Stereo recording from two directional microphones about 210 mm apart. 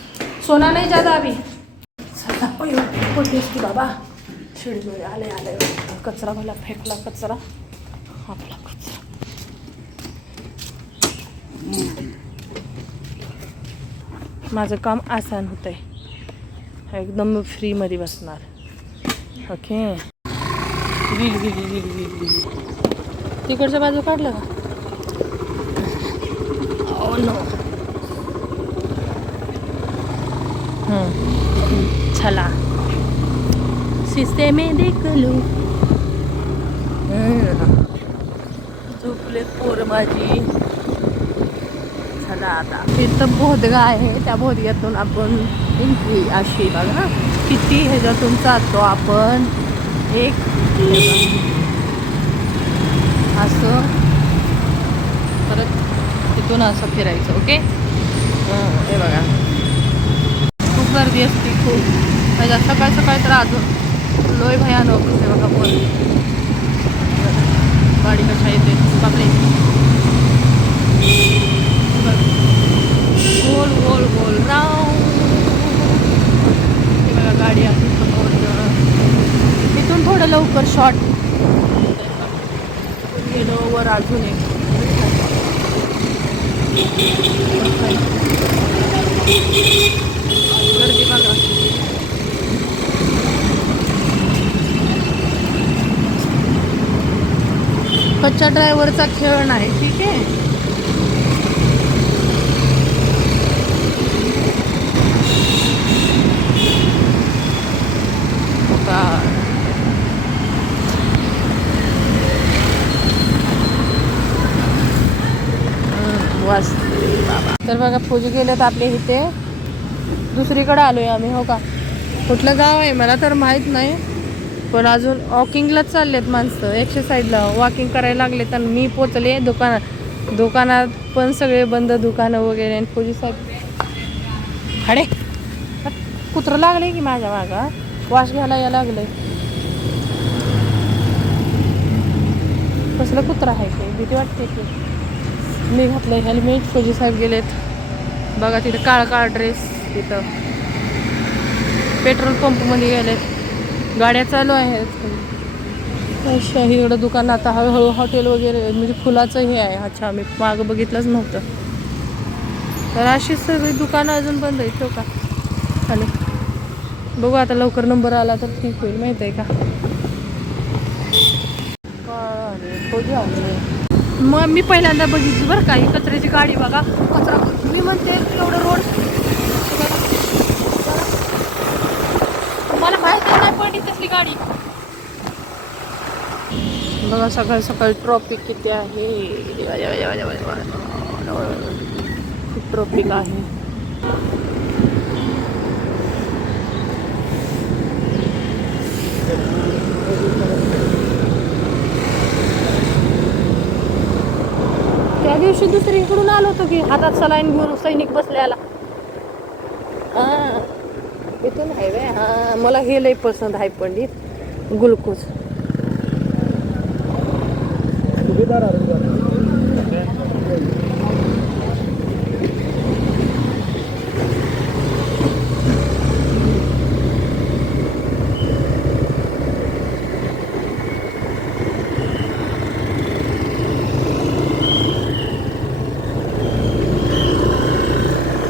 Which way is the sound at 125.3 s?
25° left (ahead or behind).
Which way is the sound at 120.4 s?
15° right (ahead or behind).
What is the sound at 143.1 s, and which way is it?
Speech, 20° right (ahead or behind).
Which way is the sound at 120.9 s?
5° left (ahead or behind).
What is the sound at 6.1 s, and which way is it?
Speech, centre (ahead or behind).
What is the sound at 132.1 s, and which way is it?
Speech, 5° left (ahead or behind).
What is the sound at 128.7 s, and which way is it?
Speech, 10° right (ahead or behind).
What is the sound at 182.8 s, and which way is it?
Speech, 15° left (ahead or behind).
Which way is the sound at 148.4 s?
5° right (ahead or behind).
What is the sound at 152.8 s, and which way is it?
A woman's voice, 5° left (ahead or behind).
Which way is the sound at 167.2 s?
5° left (ahead or behind).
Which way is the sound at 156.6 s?
30° left (ahead or behind).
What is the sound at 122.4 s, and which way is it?
Speech, 30° left (ahead or behind).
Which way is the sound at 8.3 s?
5° right (ahead or behind).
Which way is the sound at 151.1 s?
55° left (ahead or behind).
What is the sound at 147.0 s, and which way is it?
Speech, 10° right (ahead or behind).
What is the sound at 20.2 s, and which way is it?
Vehicle, 15° left (ahead or behind).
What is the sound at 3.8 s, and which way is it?
Speech, 5° left (ahead or behind).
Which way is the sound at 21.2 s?
5° right (ahead or behind).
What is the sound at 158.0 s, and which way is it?
Speech, 30° left (ahead or behind).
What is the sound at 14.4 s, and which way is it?
Speech, 5° right (ahead or behind).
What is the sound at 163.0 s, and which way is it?
Speech, centre (ahead or behind).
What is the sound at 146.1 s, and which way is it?
Speech, 25° right (ahead or behind).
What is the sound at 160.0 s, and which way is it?
Speech, 5° left (ahead or behind).